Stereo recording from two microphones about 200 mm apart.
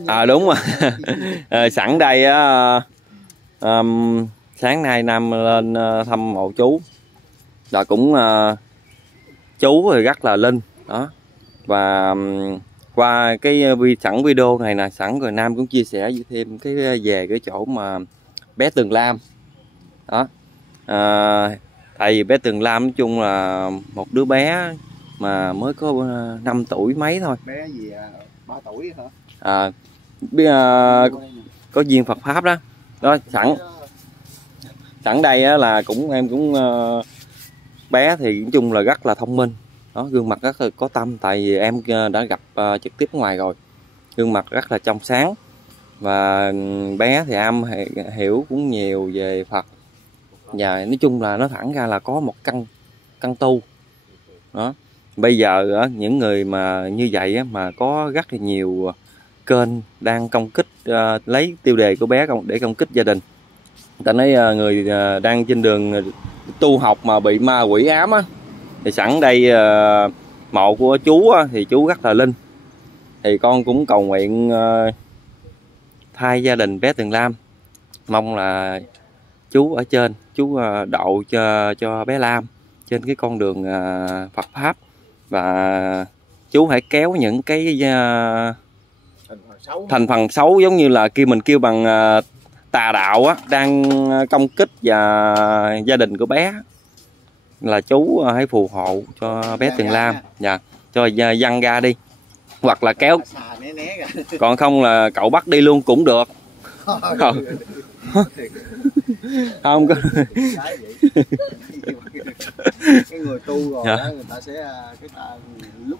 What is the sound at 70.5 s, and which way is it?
Speech, 10° right (ahead or behind).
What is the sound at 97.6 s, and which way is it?
Speech, 10° right (ahead or behind).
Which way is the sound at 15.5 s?
20° right (ahead or behind).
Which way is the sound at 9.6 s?
10° right (ahead or behind).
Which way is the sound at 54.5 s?
20° right (ahead or behind).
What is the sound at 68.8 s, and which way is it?
Speech, 5° right (ahead or behind).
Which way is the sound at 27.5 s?
40° right (ahead or behind).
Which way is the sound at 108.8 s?
10° right (ahead or behind).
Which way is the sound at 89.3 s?
30° right (ahead or behind).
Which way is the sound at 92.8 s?
5° right (ahead or behind).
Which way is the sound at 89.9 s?
5° right (ahead or behind).